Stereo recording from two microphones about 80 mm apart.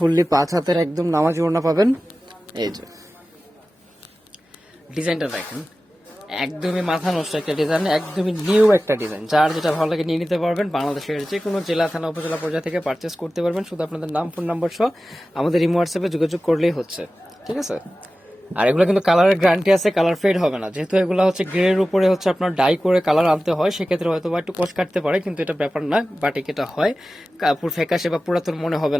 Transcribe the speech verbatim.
Fully পাঁচ হাতের একদম নামাজি ওড়না পাবেন। এই যে ডিজাইনটা দেখেন, একদমই মাথা নষ্ট একটা ডিজাইন, একদমই নিউ একটা ডিজাইন। যার যেটা ভালো লাগে নিয়ে নিতে পারবেন। বাংলাদেশের যে কোনো জেলা, থানা, উপজেলা পর্যায়ে থেকে পারচেস করতে পারবেন। শুধু আপনাদের নাম, ফোন নাম্বার সহ আমাদের ইমো হোয়াটসঅ্যাপে যোগাযোগ করলেই হচ্ছে, ঠিক আছে। আর এগুলো কিন্তু কালারের গ্যারান্টি আছে, কালার ফেড হবে না। যেহেতু এগুলো হচ্ছে গ্রের উপরে হচ্ছে আপনার ডাই করে কালার আনতে হয়, সেক্ষেত্রে হয়তো বা একটু কষ্ট কাটতে পারে, কিন্তু এটা ব্যাপার না, বাটিক এটা হয় পুরো ফ্যাকাশে বা পুরাতন মনে হবে না।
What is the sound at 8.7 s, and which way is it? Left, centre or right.
Speech, right.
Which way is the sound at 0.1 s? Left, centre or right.
Right.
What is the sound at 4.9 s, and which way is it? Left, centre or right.
A man's voice, centre.